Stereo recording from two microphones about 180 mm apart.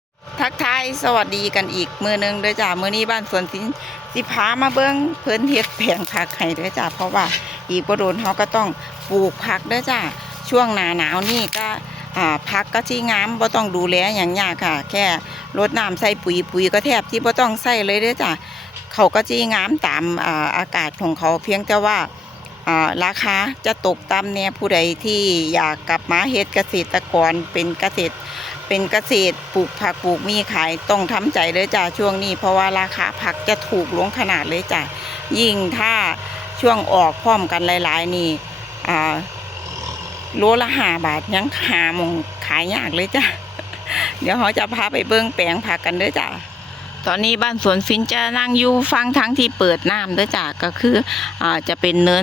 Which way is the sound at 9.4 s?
Centre (ahead or behind).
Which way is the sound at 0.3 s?
Centre (ahead or behind).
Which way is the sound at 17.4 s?
Centre (ahead or behind).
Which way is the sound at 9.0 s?
15° left (ahead or behind).